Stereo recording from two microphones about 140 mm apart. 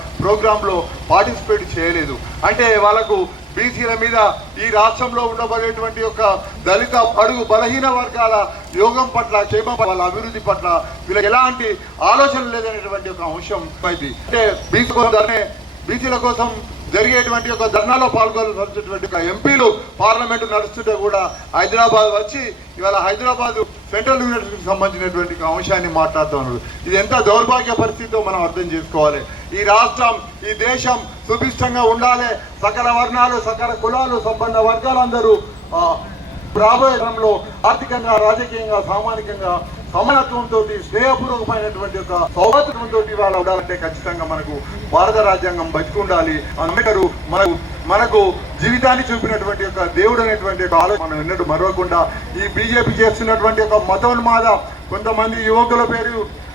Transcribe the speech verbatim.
ప్రోగ్రాంలో పార్టిసిపేట్ చేయలేదు. అంటే వాళ్ళకు బీసీల మీద ఈ రాష్ట్రంలో ఉండబడేటువంటి యొక్క దళిత అడుగు బలహీన వర్గాల యోగం పట్ల, క్షేమ వాళ్ళ అభివృద్ధి పట్ల వీళ్ళకి ఎలాంటి ఆలోచన లేదనేటువంటి ఒక అంశం అయింది. అంటే బీసీ కోసం బీసీల కోసం జరిగేటువంటి ఒక ధర్నాలో పాల్గొనవలసినటువంటి ఒక ఎంపీలు పార్లమెంటు నడుస్తుంటే కూడా హైదరాబాద్ వచ్చి ఇవాళ హైదరాబాద్ సెంట్రల్ యూనివర్సిటీకి సంబంధించినటువంటి అంశాన్ని మాట్లాడుతూ ఉన్నారు. ఇది ఎంత దౌర్భాగ్య పరిస్థితితో మనం అర్థం చేసుకోవాలి. ఈ రాష్ట్రం, ఈ దేశం సుభిష్టంగా ఉండాలి. సకల వర్ణాలు, సకల కులాలు, సంపన్న వర్గాలందరూ రాబోయే కాలంలో ఆర్థికంగా, రాజకీయంగా, సామాజికంగా సమానత్వంతో, స్నేహపూర్వకమైనటువంటి ఒక సౌభాగ్యంతో ఇవాళ ఉండాలంటే ఖచ్చితంగా మనకు భారత రాజ్యాంగం బతికి ఉండాలి. అంబేద్కర్ మనకు మనకు జీవితాన్ని చూపినటువంటి ఒక దేవుడు అనేటువంటి ఒక ఆలోచన మనం ఎన్నడూ మరవకుండా ఈ బీజేపీ చేస్తున్నటువంటి ఒక మతోన్మాద కొంతమంది యువకుల పేరు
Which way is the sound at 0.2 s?
35° left (ahead or behind).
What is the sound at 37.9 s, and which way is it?
A man's voice, 20° left (ahead or behind).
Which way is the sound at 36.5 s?
20° left (ahead or behind).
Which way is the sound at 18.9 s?
35° left (ahead or behind).